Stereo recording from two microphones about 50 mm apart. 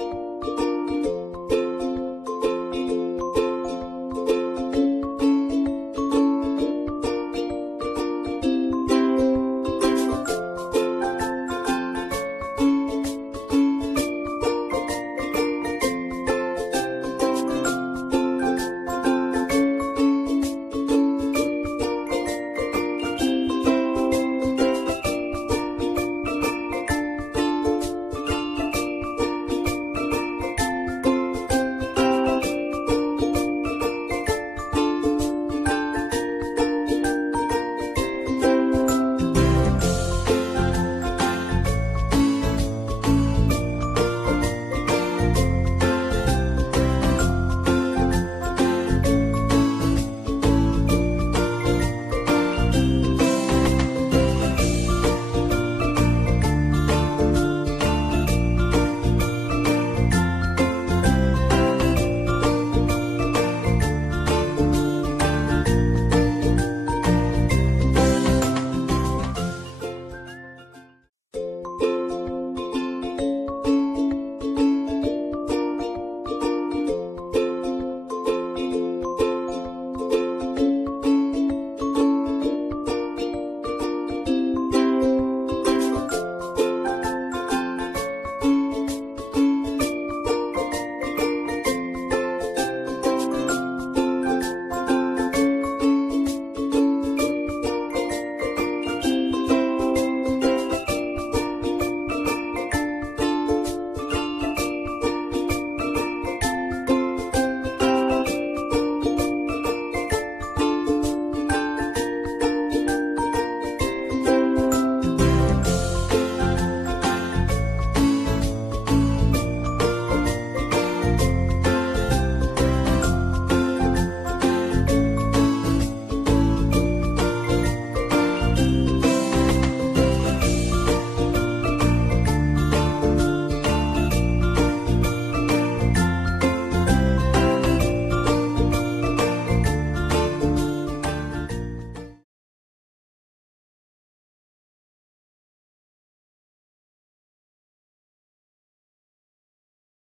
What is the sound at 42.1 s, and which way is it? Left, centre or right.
Music, centre.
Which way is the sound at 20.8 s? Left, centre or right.
Centre.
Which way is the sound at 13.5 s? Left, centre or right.
Centre.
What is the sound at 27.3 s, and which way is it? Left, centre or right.
Music, left.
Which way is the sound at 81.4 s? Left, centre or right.
Centre.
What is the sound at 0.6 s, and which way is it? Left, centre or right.
Music, left.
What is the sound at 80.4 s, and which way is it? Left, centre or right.
Music, centre.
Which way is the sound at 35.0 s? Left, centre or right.
Centre.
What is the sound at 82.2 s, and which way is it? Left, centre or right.
Music, centre.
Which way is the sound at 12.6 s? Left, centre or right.
Centre.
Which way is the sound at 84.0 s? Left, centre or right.
Centre.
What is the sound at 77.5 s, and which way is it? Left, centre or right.
Music, left.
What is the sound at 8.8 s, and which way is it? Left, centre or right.
Music, left.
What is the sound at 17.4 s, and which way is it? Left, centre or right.
Music, centre.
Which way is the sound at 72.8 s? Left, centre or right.
Centre.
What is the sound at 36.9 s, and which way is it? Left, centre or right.
Music, centre.